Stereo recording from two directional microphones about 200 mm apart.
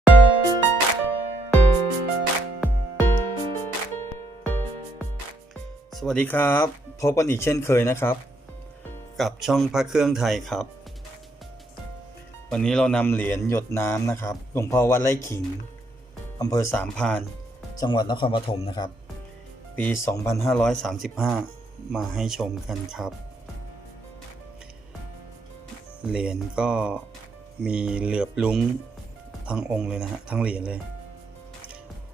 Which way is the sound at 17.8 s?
20° left (ahead or behind).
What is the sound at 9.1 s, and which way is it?
Speech, centre (ahead or behind).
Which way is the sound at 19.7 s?
10° left (ahead or behind).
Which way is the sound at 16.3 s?
15° left (ahead or behind).